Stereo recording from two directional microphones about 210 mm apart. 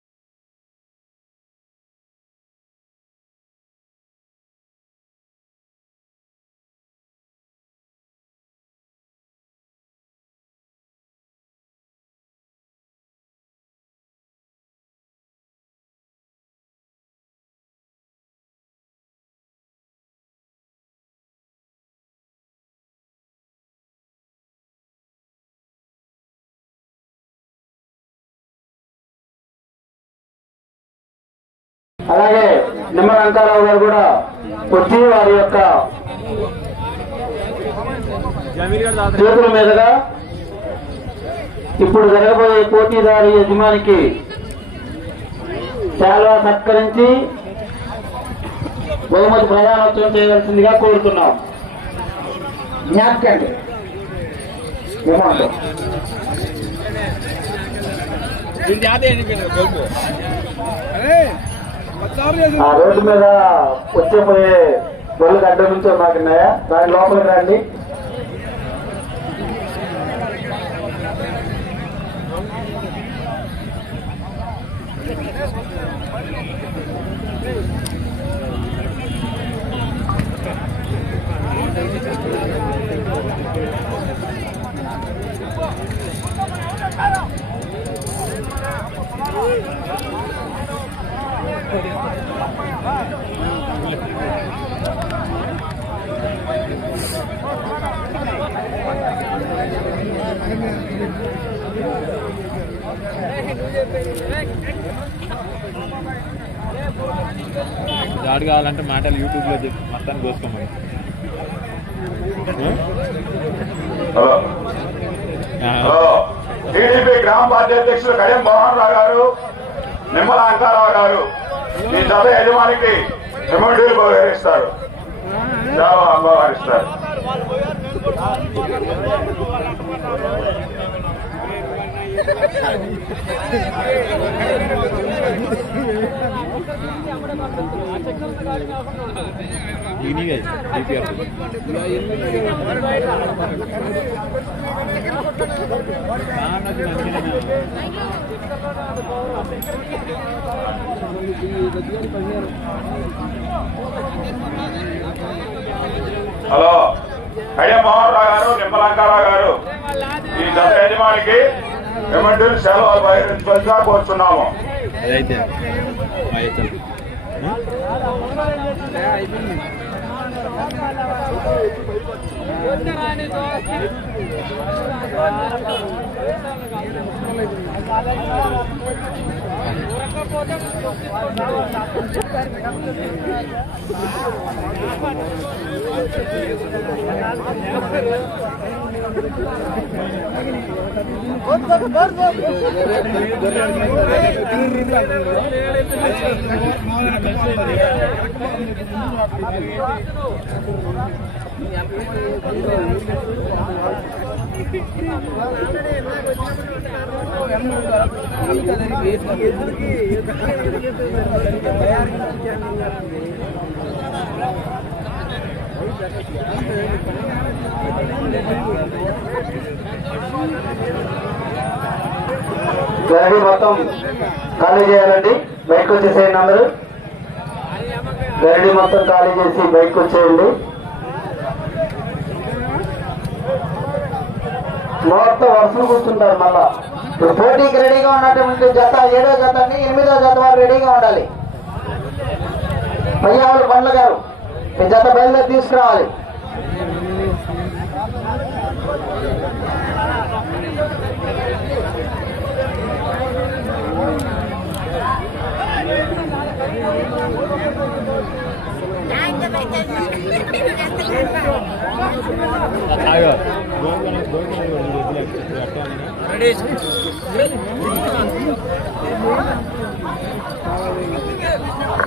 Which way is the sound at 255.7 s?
15° left (ahead or behind).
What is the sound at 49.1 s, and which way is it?
A man's voice, 20° left (ahead or behind).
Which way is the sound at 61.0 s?
40° left (ahead or behind).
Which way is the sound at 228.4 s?
15° left (ahead or behind).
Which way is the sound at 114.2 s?
15° left (ahead or behind).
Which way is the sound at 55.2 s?
50° left (ahead or behind).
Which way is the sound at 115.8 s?
15° left (ahead or behind).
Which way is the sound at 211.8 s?
55° left (ahead or behind).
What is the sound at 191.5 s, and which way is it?
Speech, 15° left (ahead or behind).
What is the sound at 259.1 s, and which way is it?
Speech, 55° left (ahead or behind).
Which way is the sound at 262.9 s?
45° left (ahead or behind).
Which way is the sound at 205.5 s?
55° left (ahead or behind).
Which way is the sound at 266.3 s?
45° left (ahead or behind).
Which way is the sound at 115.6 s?
35° left (ahead or behind).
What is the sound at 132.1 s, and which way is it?
Speech, 45° left (ahead or behind).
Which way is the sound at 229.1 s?
15° left (ahead or behind).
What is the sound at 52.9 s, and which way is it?
Speech, 45° left (ahead or behind).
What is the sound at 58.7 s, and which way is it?
Speech, 35° left (ahead or behind).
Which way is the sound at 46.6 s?
10° left (ahead or behind).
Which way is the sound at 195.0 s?
55° left (ahead or behind).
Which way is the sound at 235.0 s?
15° left (ahead or behind).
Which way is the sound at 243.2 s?
15° left (ahead or behind).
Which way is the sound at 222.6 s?
15° left (ahead or behind).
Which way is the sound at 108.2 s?
45° left (ahead or behind).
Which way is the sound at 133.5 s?
5° right (ahead or behind).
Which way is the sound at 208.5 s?
45° left (ahead or behind).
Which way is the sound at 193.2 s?
45° left (ahead or behind).